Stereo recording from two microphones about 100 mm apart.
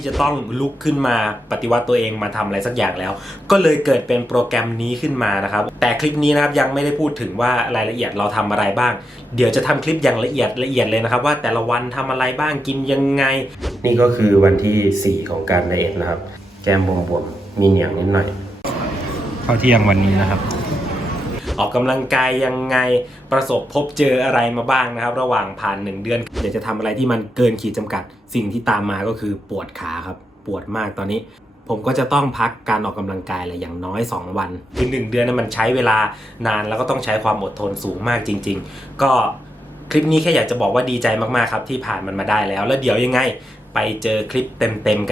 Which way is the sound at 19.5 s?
15° right (ahead or behind).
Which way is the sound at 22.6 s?
Centre (ahead or behind).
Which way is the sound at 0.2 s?
Centre (ahead or behind).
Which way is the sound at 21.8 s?
Centre (ahead or behind).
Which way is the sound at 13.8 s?
30° right (ahead or behind).